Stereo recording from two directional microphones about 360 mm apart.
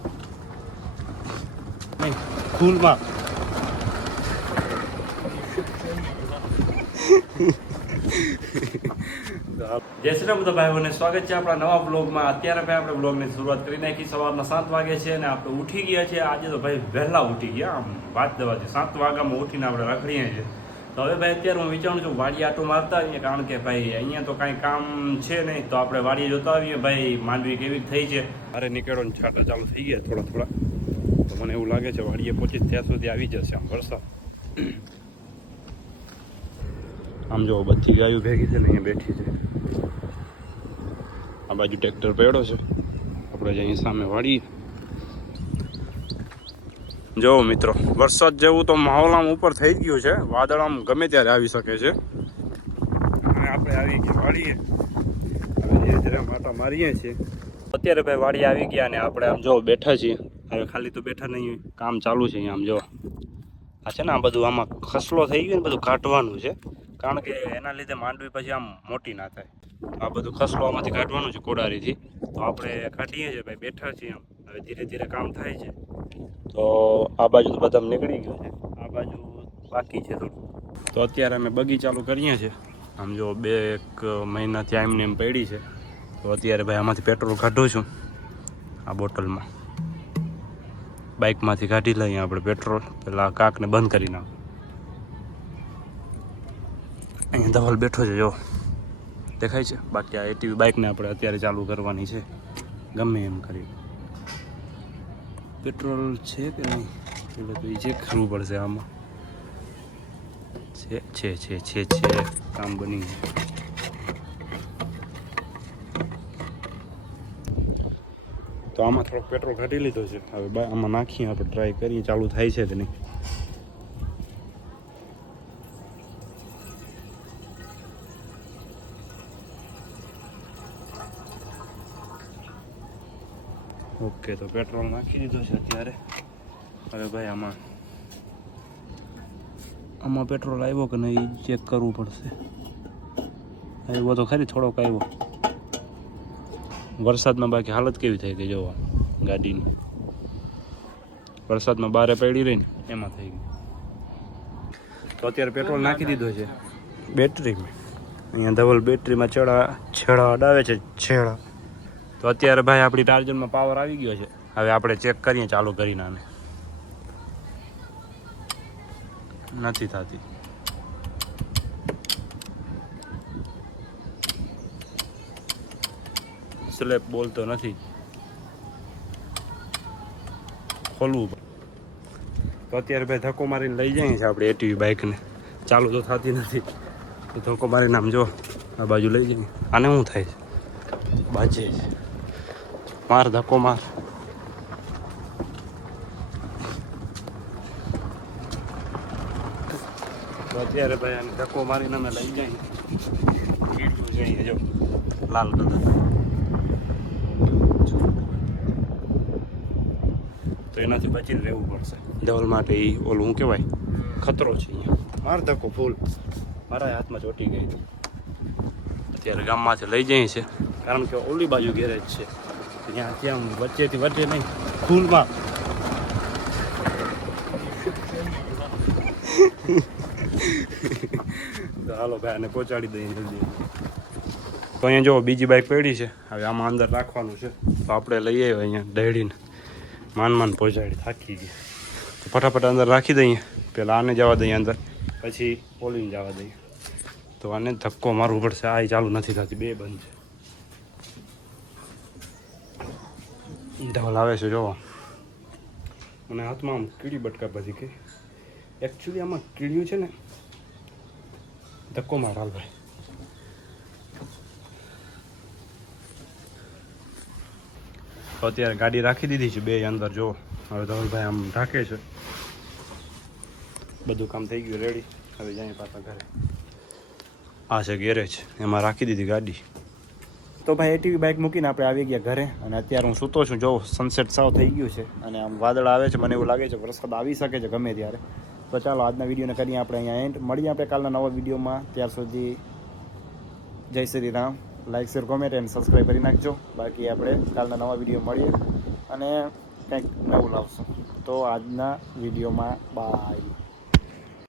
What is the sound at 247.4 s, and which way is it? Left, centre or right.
Speech, centre.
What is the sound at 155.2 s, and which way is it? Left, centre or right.
Speech, centre.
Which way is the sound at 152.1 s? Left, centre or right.
Centre.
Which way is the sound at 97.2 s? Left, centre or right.
Right.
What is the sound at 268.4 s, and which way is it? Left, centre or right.
Speech, centre.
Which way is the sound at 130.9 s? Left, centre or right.
Centre.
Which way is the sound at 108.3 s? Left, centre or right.
Centre.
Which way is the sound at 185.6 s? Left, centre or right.
Right.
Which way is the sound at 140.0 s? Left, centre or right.
Centre.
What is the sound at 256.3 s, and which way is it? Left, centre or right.
Speech, centre.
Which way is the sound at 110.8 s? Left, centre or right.
Centre.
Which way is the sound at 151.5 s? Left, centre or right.
Centre.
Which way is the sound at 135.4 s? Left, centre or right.
Centre.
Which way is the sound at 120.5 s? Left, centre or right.
Centre.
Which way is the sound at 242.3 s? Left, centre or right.
Centre.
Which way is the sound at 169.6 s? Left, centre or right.
Centre.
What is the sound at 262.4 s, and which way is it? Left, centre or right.
Speech, centre.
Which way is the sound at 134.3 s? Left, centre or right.
Left.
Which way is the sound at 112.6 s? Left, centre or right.
Right.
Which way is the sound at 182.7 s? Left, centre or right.
Centre.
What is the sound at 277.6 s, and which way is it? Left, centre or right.
Speech, centre.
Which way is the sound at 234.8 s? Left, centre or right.
Centre.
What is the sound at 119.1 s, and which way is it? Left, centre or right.
Speech, left.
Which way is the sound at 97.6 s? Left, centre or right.
Centre.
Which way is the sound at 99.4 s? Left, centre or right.
Centre.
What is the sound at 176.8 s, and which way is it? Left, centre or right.
Speech, centre.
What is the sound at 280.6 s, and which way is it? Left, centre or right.
Speech, centre.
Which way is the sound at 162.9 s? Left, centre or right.
Centre.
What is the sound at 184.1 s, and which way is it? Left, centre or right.
Speech, centre.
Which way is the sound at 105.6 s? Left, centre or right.
Centre.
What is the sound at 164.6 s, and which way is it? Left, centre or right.
Speech, centre.